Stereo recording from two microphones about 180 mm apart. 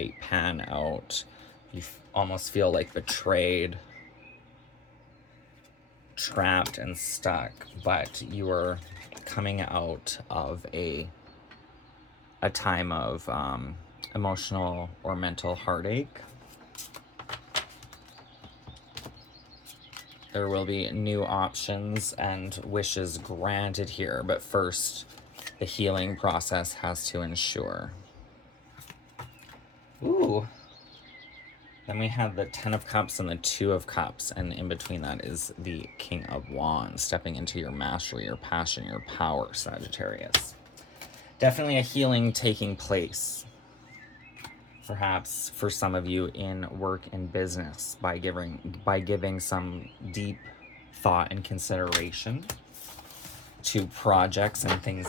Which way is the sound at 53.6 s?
35° left (ahead or behind).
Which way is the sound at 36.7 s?
35° left (ahead or behind).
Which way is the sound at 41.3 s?
45° left (ahead or behind).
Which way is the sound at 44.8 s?
45° left (ahead or behind).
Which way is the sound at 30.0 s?
50° left (ahead or behind).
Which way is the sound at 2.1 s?
45° left (ahead or behind).